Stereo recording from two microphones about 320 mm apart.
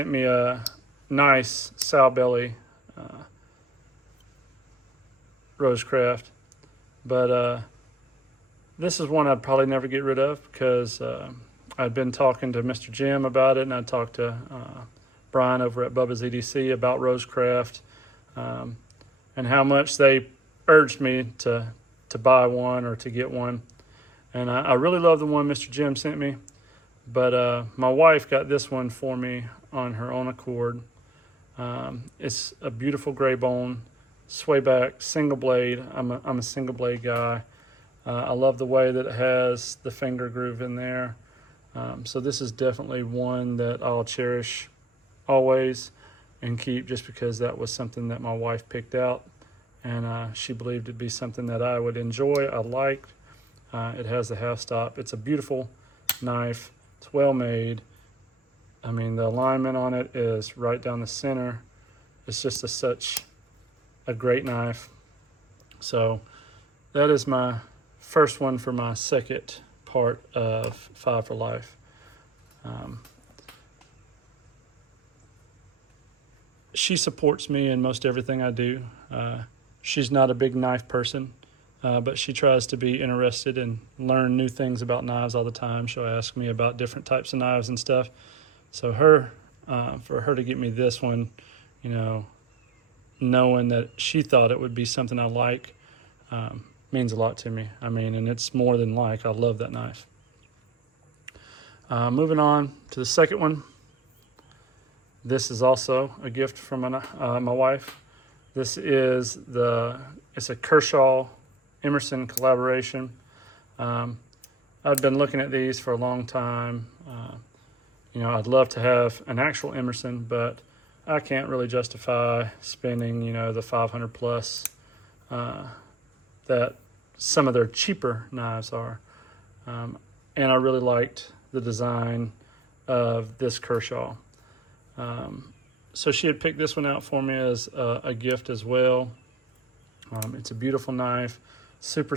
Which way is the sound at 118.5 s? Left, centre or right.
Centre.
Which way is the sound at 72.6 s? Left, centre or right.
Centre.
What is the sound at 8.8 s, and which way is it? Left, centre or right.
A man's voice, centre.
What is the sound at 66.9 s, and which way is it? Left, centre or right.
Speech, centre.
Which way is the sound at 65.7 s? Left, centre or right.
Centre.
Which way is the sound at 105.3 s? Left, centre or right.
Centre.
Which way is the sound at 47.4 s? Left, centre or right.
Centre.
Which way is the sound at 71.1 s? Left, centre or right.
Centre.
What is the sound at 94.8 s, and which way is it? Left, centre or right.
Speech, right.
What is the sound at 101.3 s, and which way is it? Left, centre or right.
Speech, centre.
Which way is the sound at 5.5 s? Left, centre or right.
Centre.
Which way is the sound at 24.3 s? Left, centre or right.
Centre.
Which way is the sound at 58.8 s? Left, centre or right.
Centre.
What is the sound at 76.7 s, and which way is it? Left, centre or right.
Speech, right.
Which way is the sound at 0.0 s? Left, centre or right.
Centre.